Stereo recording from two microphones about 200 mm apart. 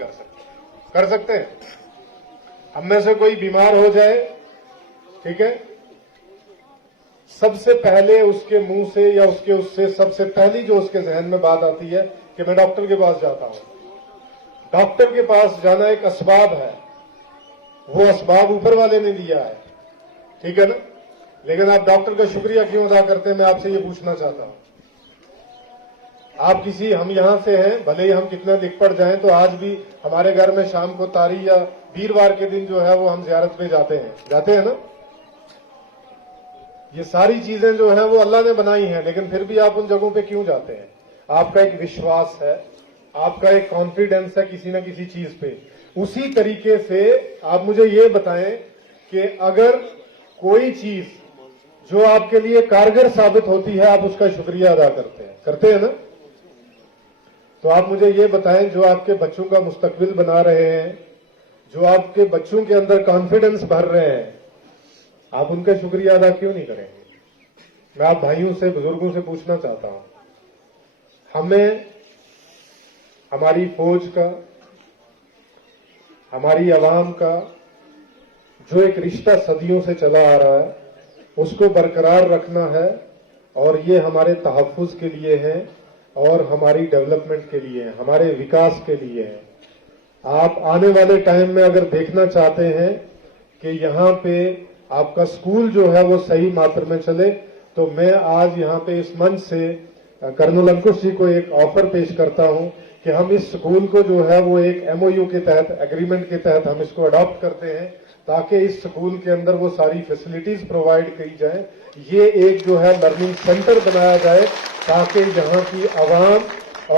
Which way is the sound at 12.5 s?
60° right (ahead or behind).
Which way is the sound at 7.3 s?
60° right (ahead or behind).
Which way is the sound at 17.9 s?
55° right (ahead or behind).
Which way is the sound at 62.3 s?
55° right (ahead or behind).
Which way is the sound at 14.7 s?
60° right (ahead or behind).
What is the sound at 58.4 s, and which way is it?
A man's voice, 60° right (ahead or behind).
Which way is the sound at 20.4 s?
50° right (ahead or behind).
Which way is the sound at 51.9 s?
55° right (ahead or behind).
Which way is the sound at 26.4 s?
50° right (ahead or behind).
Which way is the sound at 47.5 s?
55° right (ahead or behind).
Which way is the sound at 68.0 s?
50° right (ahead or behind).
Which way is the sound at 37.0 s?
55° right (ahead or behind).